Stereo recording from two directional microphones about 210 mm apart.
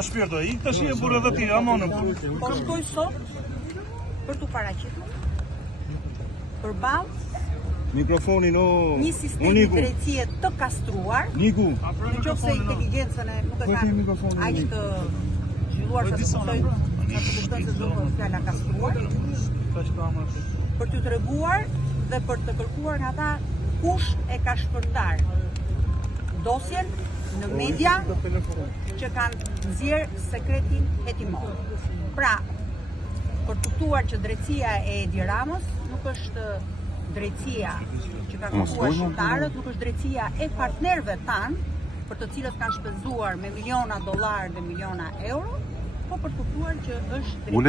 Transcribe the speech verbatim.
Shpirto, ik tash e burr edhe ti, amonëm. Po shkoj sot për t'u paraqitur. Përballë mikrofonin o një sistemi drejtësie të kastruar. Niku. Nëse inteligjencën e nuk e kanë aq të zhvilluar sa të thonë, sa të kuptojnë se zonë fjala kastruar. Për t'u treguar dhe për të kërkuar nga ata kush e ka shpërndar dosjen në media që kanë nxjerr sekretin hetimor. Pra, për të kuptuar që drejtësia e Edi Ramës nuk është drejtësia që ka kërkuar shqiptarët, nuk është drejtësia e partnerëve tanë, për të cilët kanë shpenzuar me miliona dollar dhe miliona euro, po për të kuptuar që është drejtësia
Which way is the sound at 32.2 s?
5° left (ahead or behind).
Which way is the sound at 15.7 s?
10° left (ahead or behind).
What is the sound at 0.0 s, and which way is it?
Speech, centre (ahead or behind).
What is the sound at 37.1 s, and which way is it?
Speech, centre (ahead or behind).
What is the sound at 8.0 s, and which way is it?
Speech, 45° left (ahead or behind).